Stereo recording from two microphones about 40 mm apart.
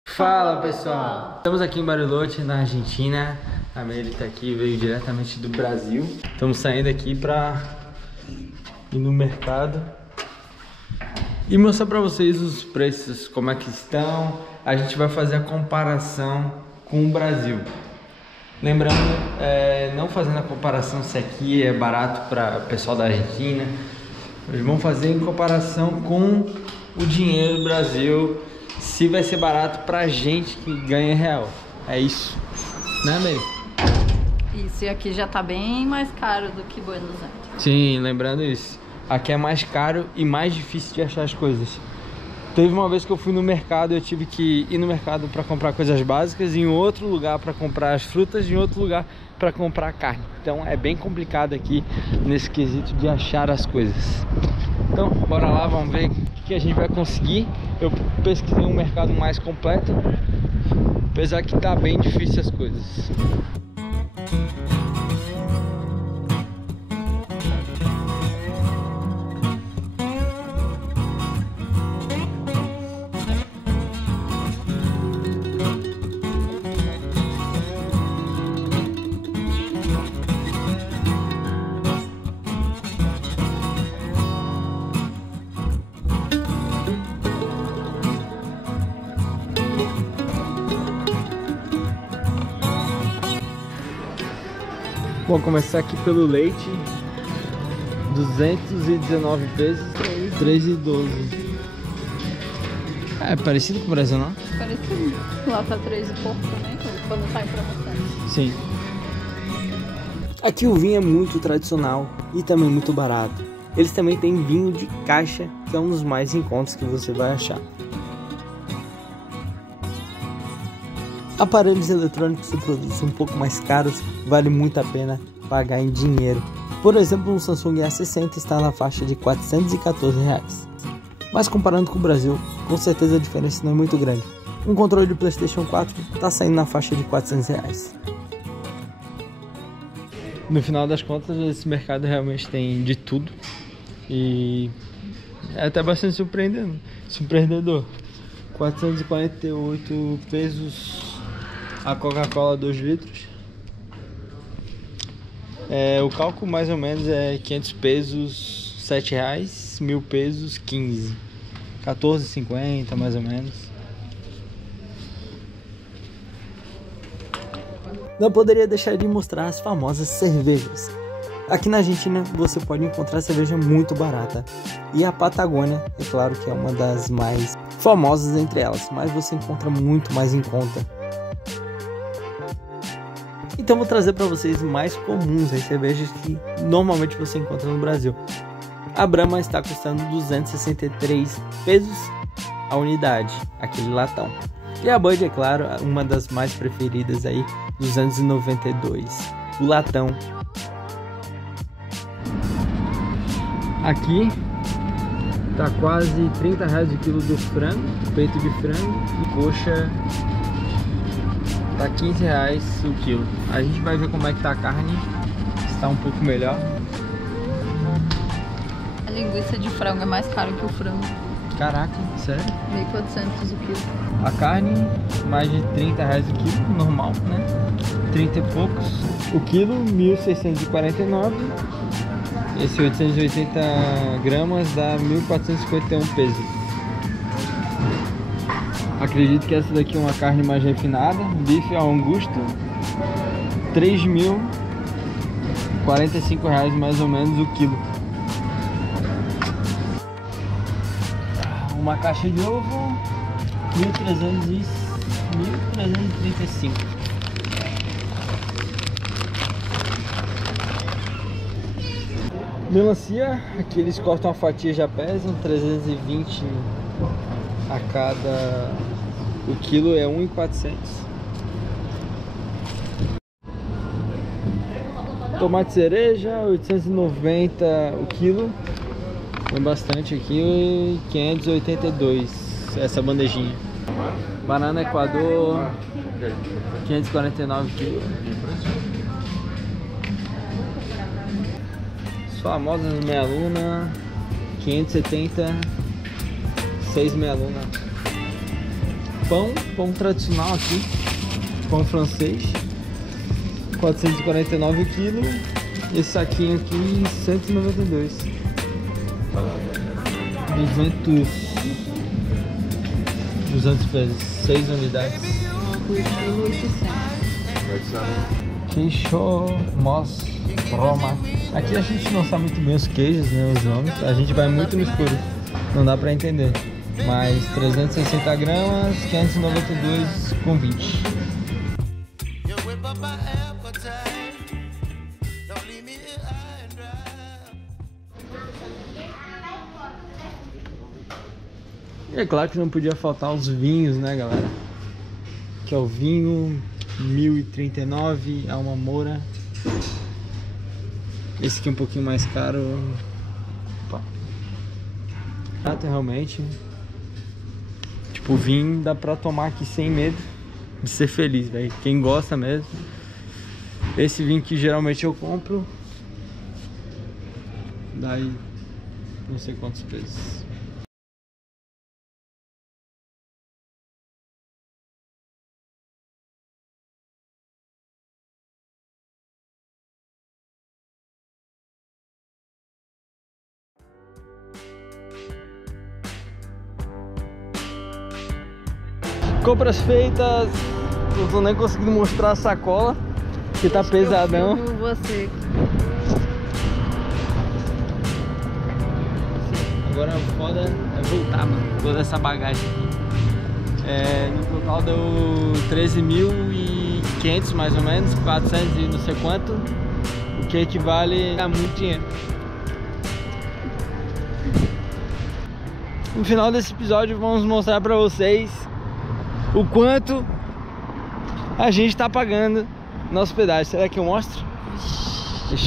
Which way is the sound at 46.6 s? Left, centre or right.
Left.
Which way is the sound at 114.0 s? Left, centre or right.
Left.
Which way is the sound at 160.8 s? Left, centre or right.
Left.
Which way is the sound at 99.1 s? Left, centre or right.
Centre.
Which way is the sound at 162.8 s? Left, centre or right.
Left.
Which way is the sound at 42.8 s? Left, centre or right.
Left.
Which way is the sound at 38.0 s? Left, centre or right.
Left.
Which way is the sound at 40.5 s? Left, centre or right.
Left.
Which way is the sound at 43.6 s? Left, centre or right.
Left.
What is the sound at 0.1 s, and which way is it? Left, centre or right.
Speech, centre.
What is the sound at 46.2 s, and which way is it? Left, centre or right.
Speech, left.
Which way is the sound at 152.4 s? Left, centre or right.
Centre.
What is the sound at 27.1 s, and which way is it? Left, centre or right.
Speech, left.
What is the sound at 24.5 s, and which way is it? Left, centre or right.
Speech, left.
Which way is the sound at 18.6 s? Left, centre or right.
Left.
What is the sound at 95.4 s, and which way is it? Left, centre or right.
Speech, centre.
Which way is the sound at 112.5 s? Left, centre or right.
Left.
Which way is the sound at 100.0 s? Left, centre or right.
Centre.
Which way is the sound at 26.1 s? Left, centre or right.
Left.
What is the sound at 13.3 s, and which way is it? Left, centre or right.
Speech, left.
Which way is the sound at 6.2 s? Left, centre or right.
Left.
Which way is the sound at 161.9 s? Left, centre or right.
Left.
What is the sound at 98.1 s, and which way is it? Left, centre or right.
Speech, centre.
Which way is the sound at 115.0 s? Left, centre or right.
Left.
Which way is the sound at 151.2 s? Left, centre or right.
Left.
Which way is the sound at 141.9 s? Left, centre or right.
Centre.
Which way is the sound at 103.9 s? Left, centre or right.
Centre.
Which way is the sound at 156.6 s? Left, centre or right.
Left.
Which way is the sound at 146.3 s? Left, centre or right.
Centre.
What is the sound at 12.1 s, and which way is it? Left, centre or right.
A man's voice, left.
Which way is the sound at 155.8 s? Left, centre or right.
Left.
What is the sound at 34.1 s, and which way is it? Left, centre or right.
Speech, centre.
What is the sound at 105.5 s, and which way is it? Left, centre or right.
Speech, left.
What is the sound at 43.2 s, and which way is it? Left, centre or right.
Speech, left.